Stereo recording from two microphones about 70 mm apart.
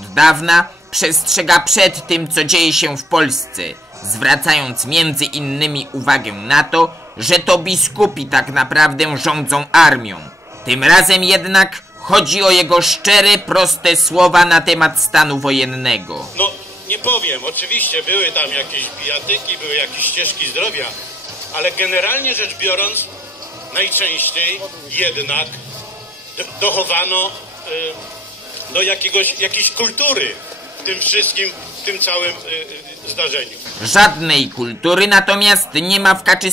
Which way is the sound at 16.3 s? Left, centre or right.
Left.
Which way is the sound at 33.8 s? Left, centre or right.
Centre.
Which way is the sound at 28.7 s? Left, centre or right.
Left.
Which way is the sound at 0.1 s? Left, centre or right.
Centre.